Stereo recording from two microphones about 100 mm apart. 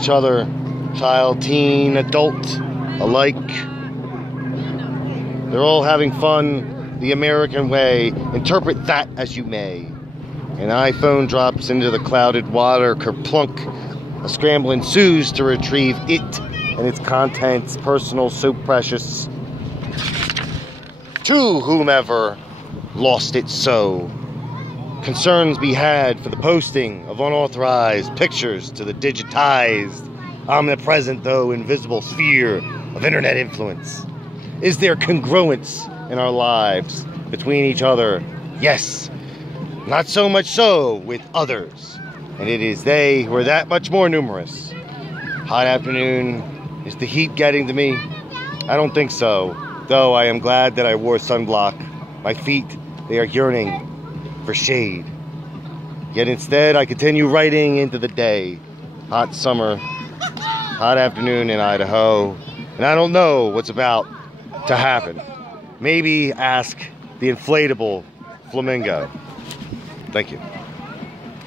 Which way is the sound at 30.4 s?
20° right (ahead or behind).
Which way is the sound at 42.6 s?
15° right (ahead or behind).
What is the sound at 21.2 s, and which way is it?
Speech, 50° right (ahead or behind).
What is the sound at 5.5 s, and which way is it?
Speech, centre (ahead or behind).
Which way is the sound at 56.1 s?
15° right (ahead or behind).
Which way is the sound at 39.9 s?
Centre (ahead or behind).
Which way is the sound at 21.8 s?
10° right (ahead or behind).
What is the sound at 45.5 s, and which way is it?
Speech, 5° right (ahead or behind).